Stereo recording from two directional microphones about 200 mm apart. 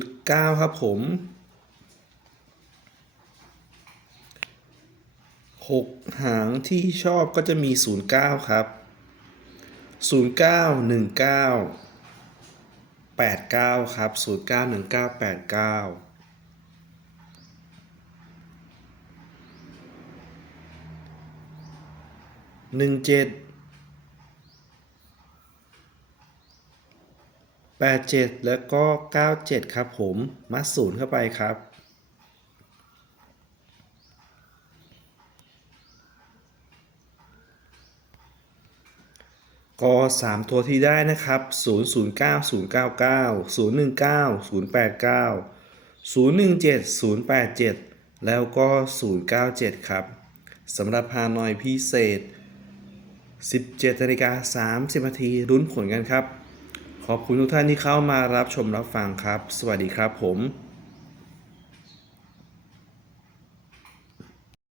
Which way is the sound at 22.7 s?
15° right (ahead or behind).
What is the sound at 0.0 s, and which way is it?
Speech, 15° right (ahead or behind).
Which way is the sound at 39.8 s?
15° right (ahead or behind).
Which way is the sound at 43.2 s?
15° right (ahead or behind).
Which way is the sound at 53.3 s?
15° right (ahead or behind).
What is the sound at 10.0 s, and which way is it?
Speech, 15° right (ahead or behind).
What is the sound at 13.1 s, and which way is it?
Speech, 15° right (ahead or behind).